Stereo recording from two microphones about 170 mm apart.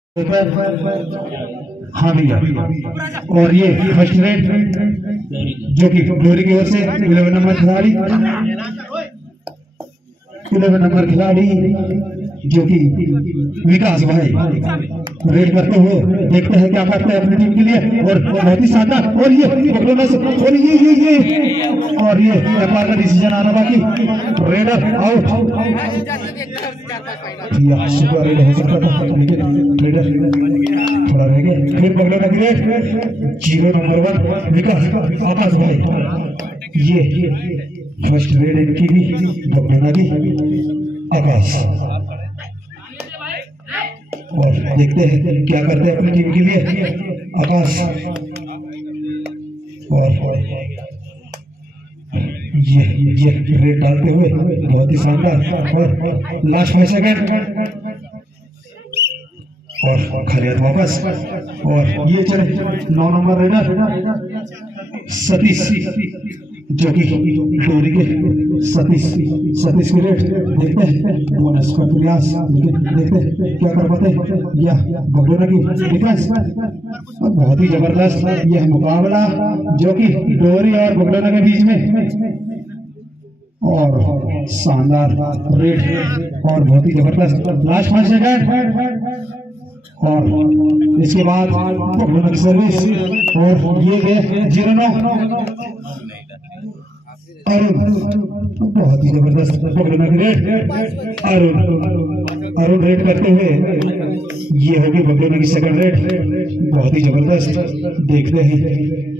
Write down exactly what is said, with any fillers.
हाँ भैया, और ये फर्स्ट रेट जो कि ग्लोरी की ओर से इलेवन नंबर खिलाड़ी इलेवन नंबर खिलाड़ी जो कि विकास भाई रेड करते हुए देखते हैं क्या करते हैं अपनी टीम के लिए, और बहुत ही शानदार, और ये और ये ये ये और ये व्यापार का डिसीजन आना बाकी, रेडर आउट। सुपर रेड हो सकता था लेकिन रेडर थोड़ा रह गया। फिर पकड़ो लग रहे जीरो नंबर वन विकास आकाश भाई, ये फर्स्ट रेड इनकी भी पकड़ना की आकाश, और देखते हैं क्या करते हैं अपनी टीम के लिए आकाश। और ये ये रेड डालते हुए बहुत ही शानदार, और लास्ट फाइव सेकेंड और खाली हाथ वापस, और ये चले नौ नंबर रेडर सतीश जो कि डोरी के सतीश सतीश की रेड देखते हैं बोनस का प्रयास, लेकिन देखते हैं क्या कर पाते हैं। यह भगोना की विकास, बहुत ही जबरदस्त यह मुकाबला जो कि डोरी और भगोना के बीच में, और शानदार रेड और बहुत ही जबरदस्त लास्ट पांच सेकंड, और इसके बाद भगोना की सर्विस, और ये गए जीरो नौ अरुण, बहुत ही जबरदस्त भगोना की रेड, अरुण अरुण रेड करते हुए ये होगी भगोना की सेकंड रेड, बहुत ही जबरदस्त देखते हैं।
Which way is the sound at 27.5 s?
55° right (ahead or behind).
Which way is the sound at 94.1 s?
40° right (ahead or behind).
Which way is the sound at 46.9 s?
60° right (ahead or behind).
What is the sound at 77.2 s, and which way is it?
A man's voice, 15° right (ahead or behind).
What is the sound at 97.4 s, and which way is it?
A man's voice, 55° right (ahead or behind).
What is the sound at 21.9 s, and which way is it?
A man's voice, 15° right (ahead or behind).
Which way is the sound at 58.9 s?
90° right.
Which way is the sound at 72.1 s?
15° right (ahead or behind).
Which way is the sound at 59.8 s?
60° right (ahead or behind).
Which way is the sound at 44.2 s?
50° right (ahead or behind).